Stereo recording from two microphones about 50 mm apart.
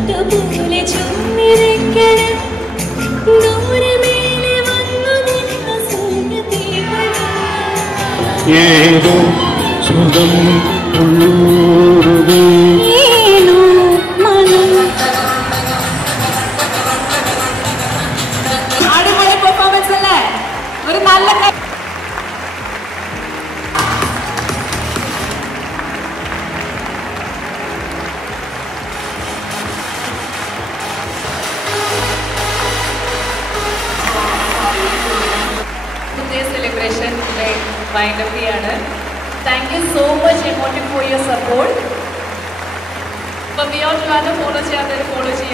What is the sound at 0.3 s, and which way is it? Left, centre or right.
Music, centre.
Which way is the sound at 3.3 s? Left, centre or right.
Centre.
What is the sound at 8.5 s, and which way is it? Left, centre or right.
Music, right.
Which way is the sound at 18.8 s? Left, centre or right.
Left.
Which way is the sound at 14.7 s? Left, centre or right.
Centre.